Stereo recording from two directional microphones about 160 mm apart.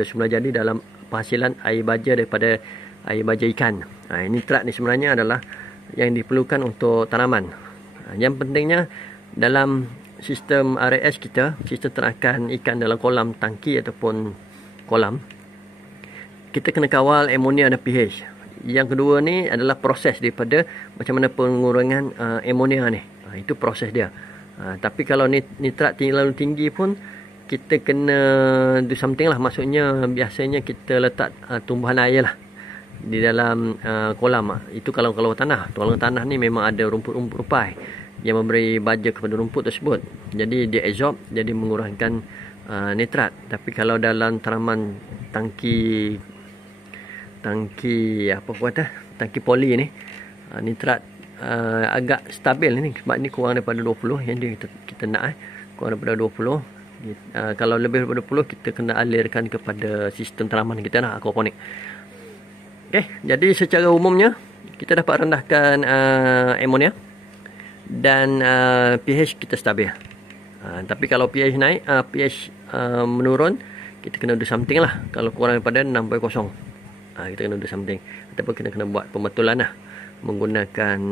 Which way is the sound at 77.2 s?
30° left (ahead or behind).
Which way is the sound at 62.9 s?
25° left (ahead or behind).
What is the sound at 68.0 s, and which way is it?
Speech, 35° left (ahead or behind).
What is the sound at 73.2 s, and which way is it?
A man's voice, 30° left (ahead or behind).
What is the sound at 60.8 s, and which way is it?
Speech, 35° left (ahead or behind).